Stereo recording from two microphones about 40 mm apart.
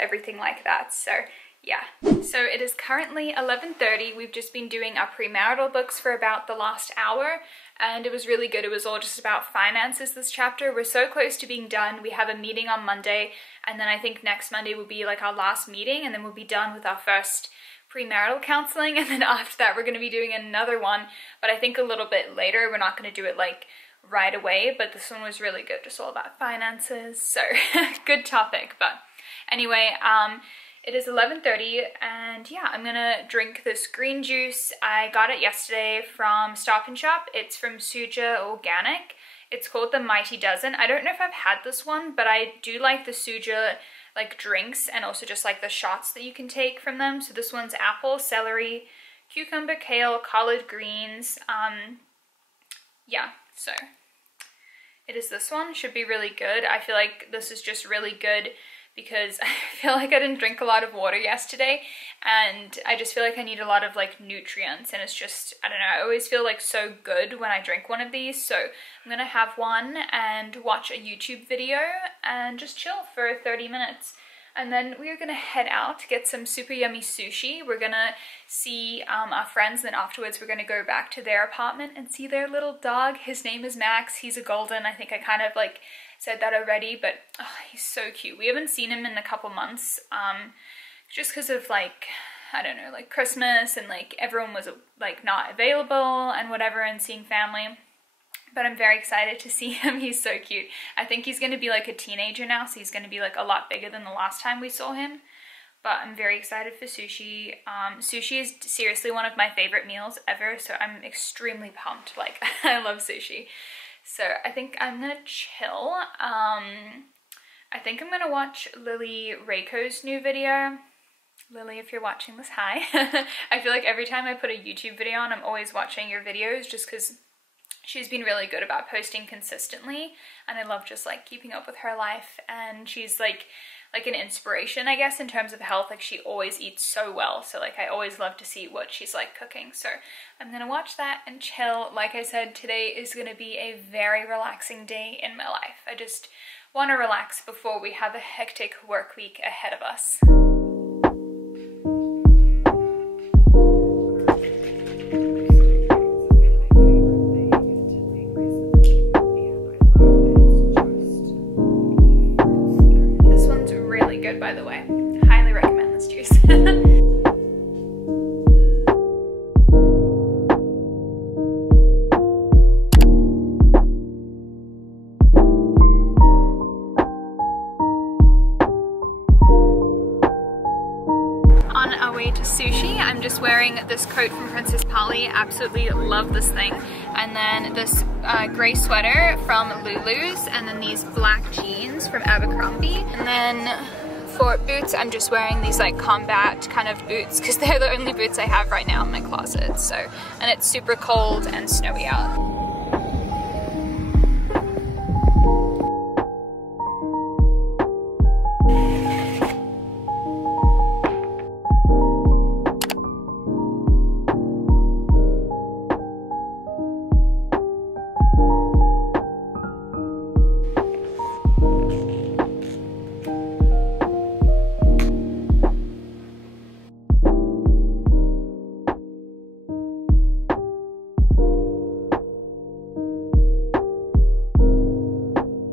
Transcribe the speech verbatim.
everything like that. So yeah, so it is currently eleven thirty. We've just been doing our premarital books for about the last hour, and it was really good. It was all just about finances this chapter. We're so close to being done. We have a meeting on Monday, and then I think next Monday will be like our last meeting, and then we'll be done with our first premarital counseling, and then after that we're going to be doing another one, but I think a little bit later. We're not going to do it like right away, but this one was really good, just all about finances. So good topic. But anyway, um it is eleven thirty, and yeah, I'm gonna drink this green juice. I got it yesterday from Stop and Shop. It's from Suja Organic. It's called the Mighty Dozen. I don't know if I've had this one, but I do like the Suja like drinks, and also just like the shots that you can take from them. So this one's apple, celery, cucumber, kale, collard greens. Um, yeah, so it is this one. Should be really good. I feel like this is just really good because I feel like I didn't drink a lot of water yesterday, and I just feel like I need a lot of like nutrients, and it's just, I don't know, I always feel like so good when I drink one of these. So I'm gonna have one and watch a YouTube video and just chill for thirty minutes. And then we are gonna head out to get some super yummy sushi. We're gonna see um, our friends, and then afterwards we're gonna go back to their apartment and see their little dog. His name is Max. He's a golden. I think I kind of like said that already, but oh, he's so cute. We haven't seen him in a couple months, um, just because of like, I don't know, like Christmas, and like everyone was like not available and whatever, and seeing family. But I'm very excited to see him. He's so cute. I think he's going to be like a teenager now, so he's going to be like a lot bigger than the last time we saw him. But I'm very excited for sushi. Um, sushi is seriously one of my favorite meals ever, so I'm extremely pumped. Like, I love sushi. So I think I'm gonna chill. Um, I think I'm gonna watch Lily Reiko's new video. Lily, if you're watching this, hi. I feel like every time I put a YouTube video on, I'm always watching your videos, just because she's been really good about posting consistently, and I love just like keeping up with her life, and she's like like an inspiration, I guess, in terms of health. Like, she always eats so well, so like I always love to see what she's like cooking. So I'm gonna watch that and chill. Like I said, today is gonna be a very relaxing day in my life. I just want to relax before we have a hectic work week ahead of us. By the way, highly recommend this juice. On our way to sushi, I'm just wearing this coat from Princess Polly. Absolutely love this thing. And then this uh, gray sweater from Lulu's, and then these black jeans from Abercrombie. And then for boots, I'm just wearing these like combat kind of boots because they're the only boots I have right now in my closet. So, and it's super cold and snowy out.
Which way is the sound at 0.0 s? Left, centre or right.
Centre.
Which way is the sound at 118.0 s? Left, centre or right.
Centre.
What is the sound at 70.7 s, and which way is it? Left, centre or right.
A woman's voice, centre.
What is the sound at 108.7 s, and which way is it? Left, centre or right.
Speech, centre.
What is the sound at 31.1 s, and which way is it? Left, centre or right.
A woman's voice, centre.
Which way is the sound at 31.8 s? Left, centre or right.
Centre.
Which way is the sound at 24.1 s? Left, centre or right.
Centre.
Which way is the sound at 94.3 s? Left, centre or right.
Centre.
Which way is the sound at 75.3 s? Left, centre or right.
Centre.